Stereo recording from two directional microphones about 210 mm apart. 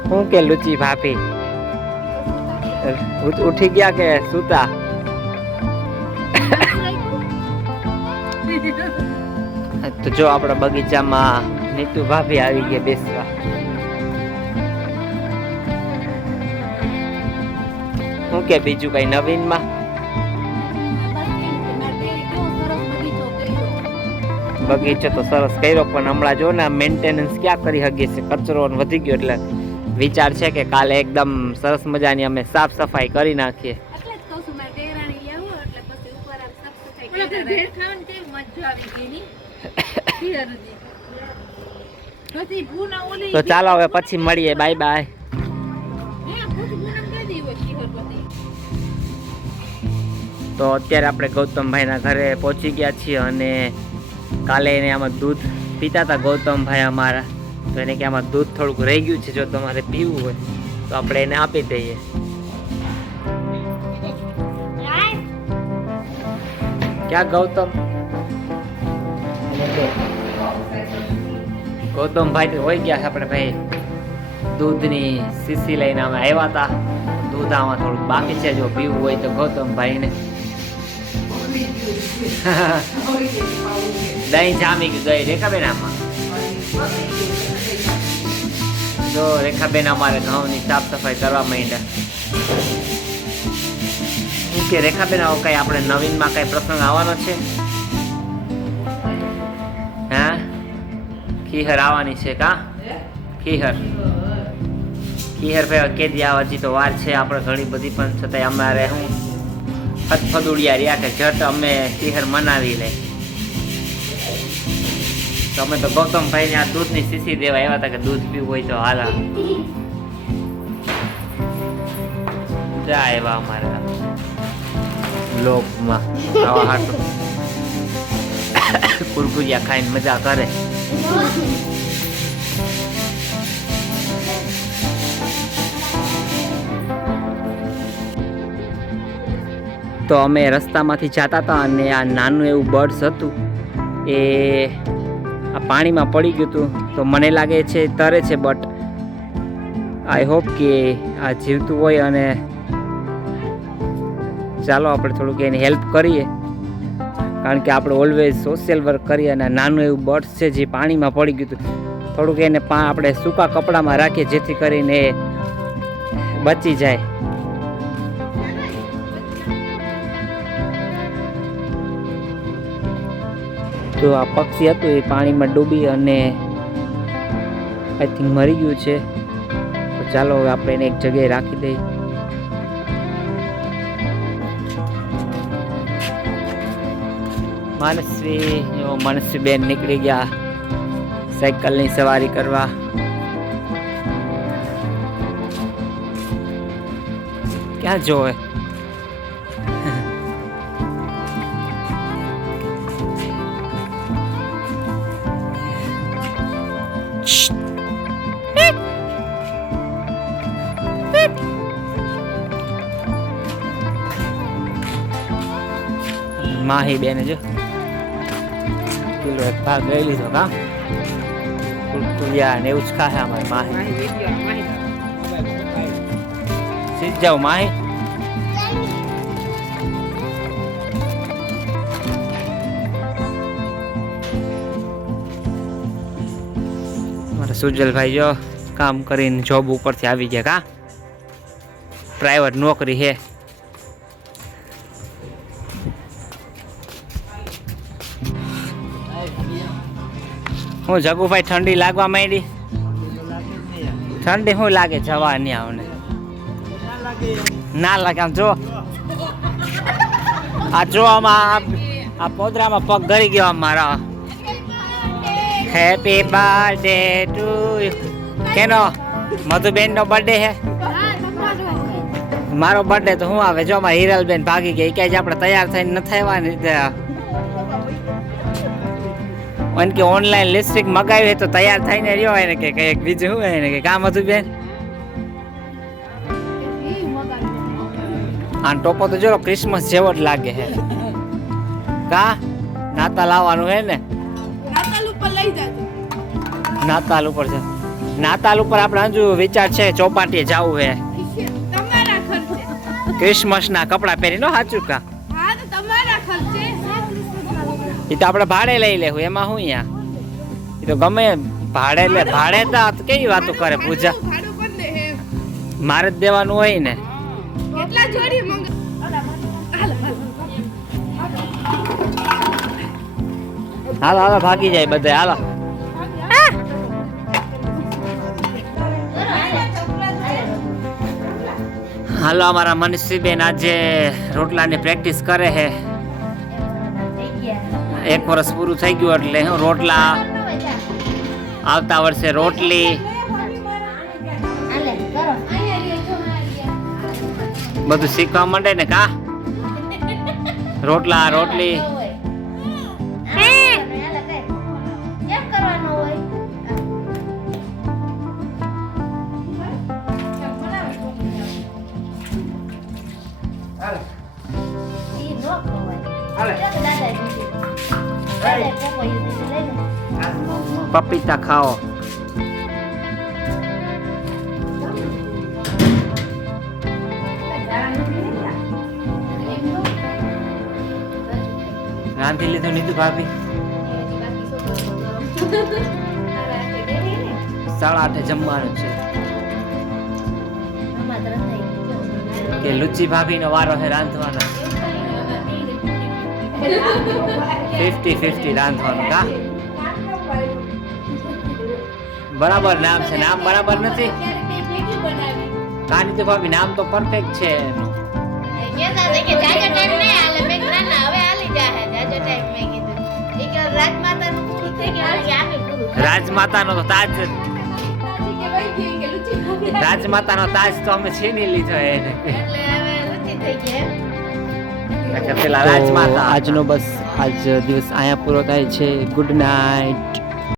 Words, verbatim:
શું કે લુચી ભાભી ઉઠી ગયા કે સુતા? તો જો આપણા બગીચામાં નીતુ ભાભી આવી ગયા બેસવા. શું કે બીજું કઈ નવીન માં? બગીચો તો સરસ કર્યો પણ હમણાં જો ને મેન્ટેનન્સ ક્યાં કરી શકીએ છે, કચરો વધી ગયો એટલે વિચાર છે કે કાલે એકદમ સરસ મજાની અમે સાફ સફાઈ કરી નાખીએ. તો ચાલો હવે પછી મળીએ, બાય બાય. તો અત્યારે આપણે ગૌતમભાઈના ઘરે પહોંચી ગયા છીએ અને કાલે એને આમાં દૂધ પીતા હતા ગૌતમભાઈ અમારા, તો એને કે આમાં દૂધ થોડુંક રહી ગયું છે, જો તમારે પીવું હોય તો આપણે એને આપી દઈએ. ક્યાં ગૌતમ? ગૌતમભાઈ હોય ગયા આપણે ભાઈ દૂધની શીશી લઈને અમે આવ્યા હતા. દૂધ આમાં થોડુંક બાકી છે, જો પીવું હોય તો ગૌતમભાઈને. દહીં જામી ગયું દહીં રેખાબેન આમાં. જો રેખાબેન અમારે ઘઉંની સાફ સફાઈ કરવા માંડ્યા. કે રેખાબેન આવો કઈ આપણે નવીનમાં કઈ પ્રસંગ આવવાનો છે? હા ખીહર આવવાની છે કા? ખીહર ખીહર ભાઈ કેદી આવા, હજી તો વાર છે આપણે ઘણી બધી, પણ છતાંય અમારે હું ફદફદુડિયા રહ્યા કે જટ અમે ખીહર મનાવી લે. તો અમે તો ગૌતમભાઈને આ દૂધની શીશી દેવા આવ્યા હતા કે દૂધ પીવું હોય તો હાલા જા એવા અમારા લોકમાં આવા હાટો કુરકુરિયા ખાઈને મજા કરે. તો અમે રસ્તામાંથી જતા હતા અને આ નાનું એવું બર્ડ્સ હતું એ આ પાણીમાં પડી ગયું હતું. તો મને લાગે છે તરે છે, બટ આઈ હોપ કે આ જીવતું હોય અને ચાલો આપણે થોડુંક એની હેલ્પ કરીએ, કારણ કે આપણે ઓલવેઝ સોશિયલ વર્ક કરીએ. અને નાનું એવું બર્ડ્સ છે જે પાણીમાં પડી ગયું હતું, થોડુંક એને પા આપણે સૂકા કપડામાં રાખીએ જેથી કરીને એ બચી જાય. તો આ પક્ષી હતું એ પાણીમાં ડૂબી અને આઈ થિંક મરી ગયું છે. તો ચાલો હવે આપણે એને એક જગ્યાએ રાખી દઈએ. માનસવી માનસવી બેન નીકળી ગયા સાયકલની સવારી કરવા. ક્યાં જોવે? માહી બેને જો કિલો એક ભાગ લઈ લીધો કા કુરકુરિયા ને એવું જ ખાશે અમારે માહી. સીધ જાઓ માહી. મારા સુજલભાઈ જો કામ કરીને જોબ ઉપરથી આવી ગયા. કા પ્રાઇવેટ નોકરી હે. હું જગુભાઈ ઠંડી લાગવા માંડી. ઠંડી શું લાગે જવા નહીં આવને ના લાગે. આમ જો આ જો આમાં આ પોદરામાં પગ ગળી ગયો મારા. Happy birthday to canoe Madhuben no birthday હે. મારો બર્થડે તો હું આવે જો મારા હિરલબેન ભાગી ગઈ કે આપણે તૈયાર થઈને ન થયા ને કે ઓનલાઈન લિપસ્ટિક મગાવી તો તૈયાર થઈને રહ્યો એને કે કંઈક બીજું શું એને કે કામ હતું બેન. આ ટોપો તો જો ક્રિસમસ જેવો જ લાગે છે. કા નાતાલ આવવાનું હે ને. નાતાલ ઉપર લઈ જાજો. નાતાલ ઉપર છે. નાતાલ ઉપર આપણે હજુ વિચાર છે ચોપાટીએ જવું હે. તમારા ખર્ચે ક્રિસમસ ના કપડા પહેરીનો સાચું કા. હા તો તમારા ખર્ચે. એ તો આપણે ભાડે લઈ લેવું એમાં શું યા. એ તો ગમે ભાડે લે ભાડે તો કેવી વાતો કરે પૂજા. મારે જ દેવાનું હોય ને. કેટલા જોડી મંગ હાલો હાલો ભાગી જાય બધા. હાલો હાલો અમારા મનીષીબેન આજે રોટલાની પ્રેક્ટિસ કરે છે. એક વર્ષ પૂરું થઈ ગયું એટલે હું રોટલા આવતા વર્ષે રોટલી બધું શીખવા માંડે ને. કા રોટલા રોટલી પપીતા ખાઓ. રાંધી લીધું નીધું ભાભી. સાડા આઠે જમવાનું છે કે લુચી ભાભી નો વારો છે રાંધવાનો. Fifty fifty રાંધવાનું. કા બરાબર નામ છે. નામ બરાબર નથી કાની તો ભાભી. નામ તો પરફેક્ટ છે એનું. રાજમાતા નો તો તાજ રાજમાતા નો તાજ તો અમે છીની લીધો એને. આજનો બસ આજ દિવસ અહીંયા પૂરો થાય છે. Good night.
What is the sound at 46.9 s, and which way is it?
Music, 60° left (ahead or behind).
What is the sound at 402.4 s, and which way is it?
Speech, 20° right (ahead or behind).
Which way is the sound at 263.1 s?
15° left (ahead or behind).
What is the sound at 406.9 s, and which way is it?
Speech, 20° right (ahead or behind).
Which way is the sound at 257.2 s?
Centre (ahead or behind).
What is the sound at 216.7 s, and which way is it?
Speech, centre (ahead or behind).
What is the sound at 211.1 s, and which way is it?
Music, centre (ahead or behind).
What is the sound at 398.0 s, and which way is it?
Speech, 20° right (ahead or behind).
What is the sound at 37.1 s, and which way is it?
A woman's voice, 65° left (ahead or behind).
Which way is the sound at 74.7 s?
5° right (ahead or behind).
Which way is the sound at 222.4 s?
10° right (ahead or behind).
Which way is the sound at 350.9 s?
Centre (ahead or behind).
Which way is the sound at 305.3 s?
45° left (ahead or behind).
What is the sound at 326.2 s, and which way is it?
Music, 5° left (ahead or behind).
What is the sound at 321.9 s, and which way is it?
Music, 15° left (ahead or behind).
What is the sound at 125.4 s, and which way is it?
Speech, 25° right (ahead or behind).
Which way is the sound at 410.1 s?
50° left (ahead or behind).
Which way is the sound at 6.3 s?
10° left (ahead or behind).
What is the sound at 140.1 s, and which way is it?
Speech, centre (ahead or behind).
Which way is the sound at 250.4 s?
Centre (ahead or behind).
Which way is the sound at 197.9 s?
10° right (ahead or behind).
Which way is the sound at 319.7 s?
40° left (ahead or behind).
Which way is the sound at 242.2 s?
Centre (ahead or behind).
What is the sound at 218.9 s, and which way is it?
Speech, 20° right (ahead or behind).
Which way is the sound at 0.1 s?
10° left (ahead or behind).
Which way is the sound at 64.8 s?
30° left (ahead or behind).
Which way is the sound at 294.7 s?
30° left (ahead or behind).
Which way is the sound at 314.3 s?
45° left (ahead or behind).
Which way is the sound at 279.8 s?
5° right (ahead or behind).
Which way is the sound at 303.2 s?
Centre (ahead or behind).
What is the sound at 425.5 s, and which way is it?
Speech, 10° right (ahead or behind).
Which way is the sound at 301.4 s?
40° left (ahead or behind).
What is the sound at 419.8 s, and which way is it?
Speech, 15° right (ahead or behind).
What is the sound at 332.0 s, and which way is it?
Speech, 5° right (ahead or behind).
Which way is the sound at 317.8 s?
45° left (ahead or behind).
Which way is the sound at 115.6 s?
Centre (ahead or behind).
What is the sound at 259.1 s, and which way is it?
Chuckle, 45° left (ahead or behind).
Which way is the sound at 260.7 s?
Centre (ahead or behind).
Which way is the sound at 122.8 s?
15° right (ahead or behind).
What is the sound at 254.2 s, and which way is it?
Speech, 10° left (ahead or behind).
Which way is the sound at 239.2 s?
5° left (ahead or behind).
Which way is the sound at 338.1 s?
Centre (ahead or behind).